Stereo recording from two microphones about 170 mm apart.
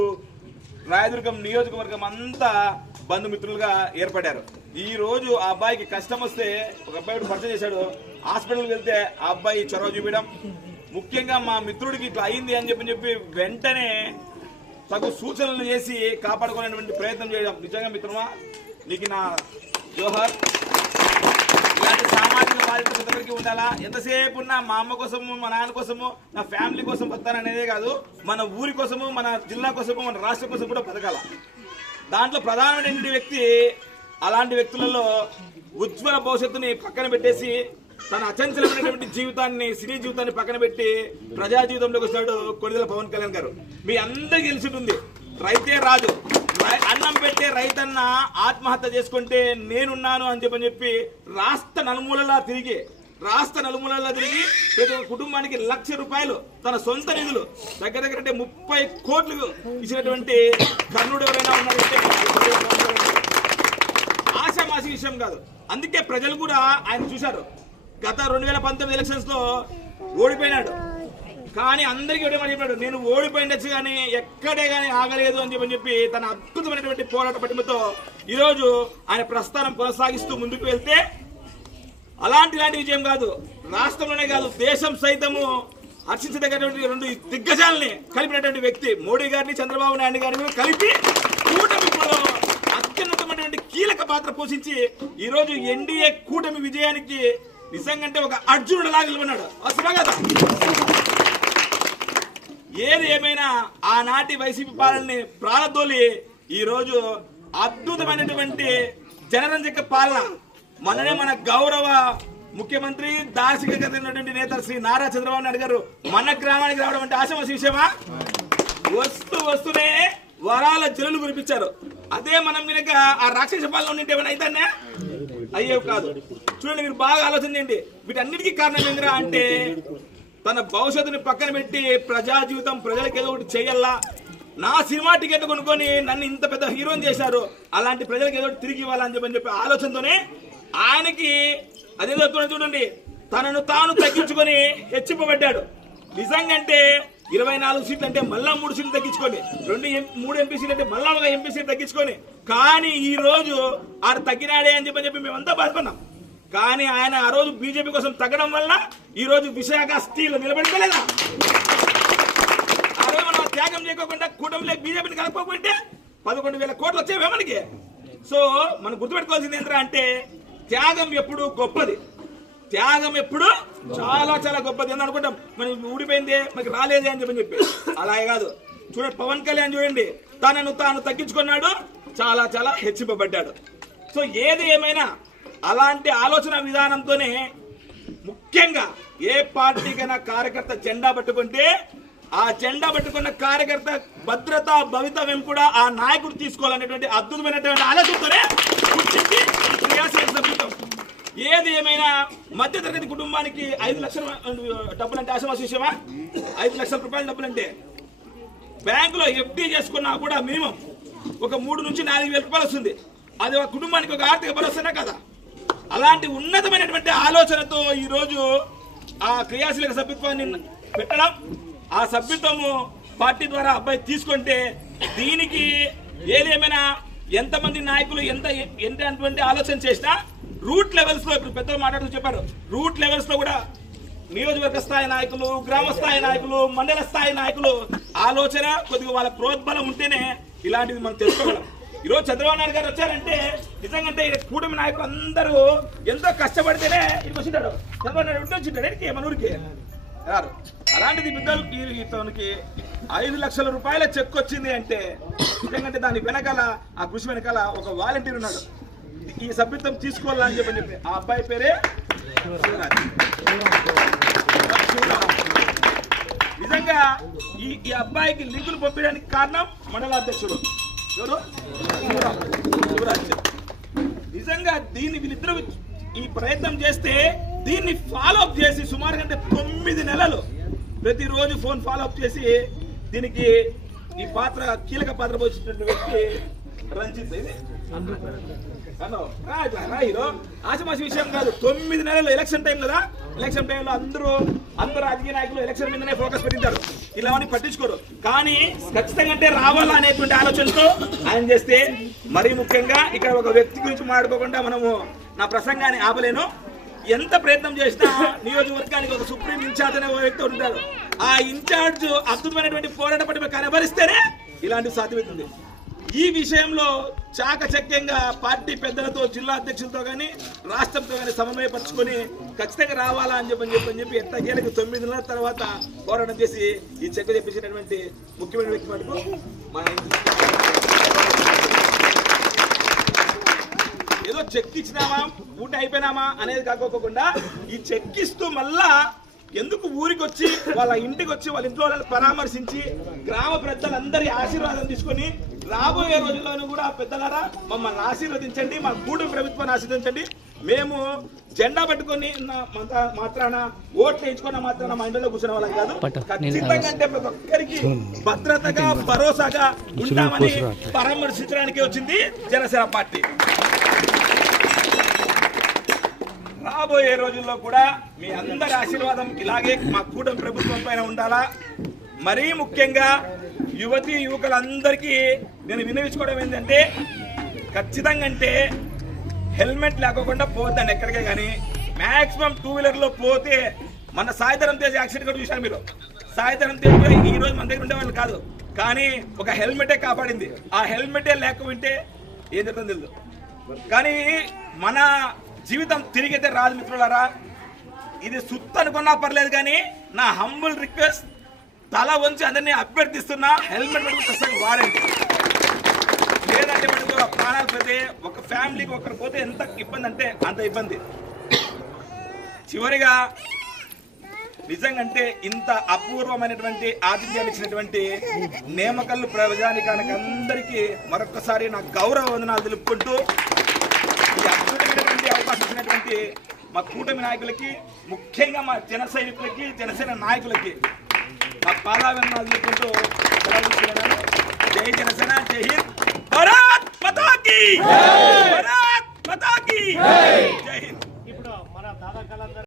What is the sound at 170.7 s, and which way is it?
A man's voice, 5° right (ahead or behind).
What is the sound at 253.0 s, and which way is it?
A man's voice, 5° right (ahead or behind).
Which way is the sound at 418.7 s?
Centre (ahead or behind).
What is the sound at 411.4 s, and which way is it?
Cough, 30° right (ahead or behind).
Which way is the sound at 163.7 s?
10° right (ahead or behind).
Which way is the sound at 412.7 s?
Centre (ahead or behind).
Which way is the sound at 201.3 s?
Centre (ahead or behind).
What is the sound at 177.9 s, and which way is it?
A man's voice, 10° right (ahead or behind).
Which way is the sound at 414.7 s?
Centre (ahead or behind).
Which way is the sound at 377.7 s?
Centre (ahead or behind).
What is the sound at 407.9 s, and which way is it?
Speech, centre (ahead or behind).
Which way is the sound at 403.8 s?
60° left (ahead or behind).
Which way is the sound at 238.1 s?
Centre (ahead or behind).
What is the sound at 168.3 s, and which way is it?
A man's voice, 10° right (ahead or behind).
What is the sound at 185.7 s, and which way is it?
A man's voice, 10° right (ahead or behind).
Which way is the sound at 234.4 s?
Centre (ahead or behind).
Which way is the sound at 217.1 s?
5° right (ahead or behind).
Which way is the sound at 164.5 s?
10° right (ahead or behind).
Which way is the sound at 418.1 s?
60° left (ahead or behind).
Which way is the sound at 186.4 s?
10° right (ahead or behind).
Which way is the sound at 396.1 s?
Centre (ahead or behind).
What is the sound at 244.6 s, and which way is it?
A man's voice, 10° left (ahead or behind).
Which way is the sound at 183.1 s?
5° right (ahead or behind).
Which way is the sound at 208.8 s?
Centre (ahead or behind).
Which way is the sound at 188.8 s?
5° right (ahead or behind).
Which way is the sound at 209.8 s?
5° right (ahead or behind).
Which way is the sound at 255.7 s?
Centre (ahead or behind).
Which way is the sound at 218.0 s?
5° left (ahead or behind).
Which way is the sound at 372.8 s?
Centre (ahead or behind).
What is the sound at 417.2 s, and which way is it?
Speech, 60° left (ahead or behind).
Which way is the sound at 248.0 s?
10° right (ahead or behind).